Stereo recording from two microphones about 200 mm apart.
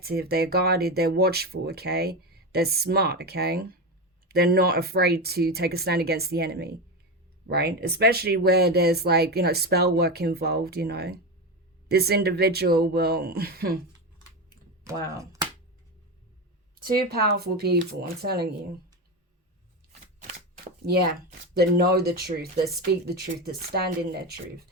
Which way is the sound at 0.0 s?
50° right (ahead or behind).